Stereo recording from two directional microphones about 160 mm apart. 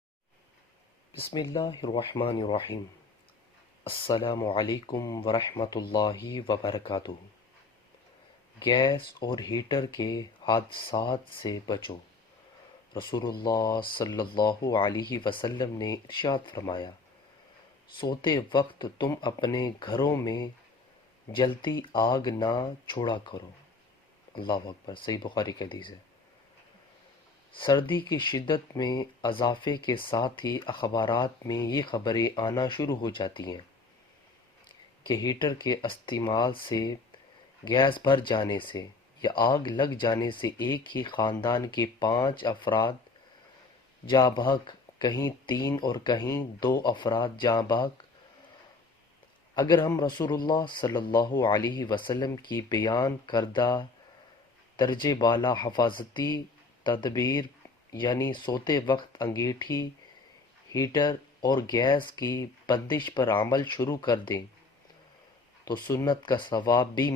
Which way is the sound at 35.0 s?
25° left (ahead or behind).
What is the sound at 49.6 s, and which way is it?
Speech, 30° left (ahead or behind).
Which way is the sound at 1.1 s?
35° left (ahead or behind).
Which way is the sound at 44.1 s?
30° left (ahead or behind).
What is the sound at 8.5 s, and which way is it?
Speech, 30° left (ahead or behind).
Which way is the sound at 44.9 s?
25° left (ahead or behind).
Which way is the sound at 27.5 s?
30° left (ahead or behind).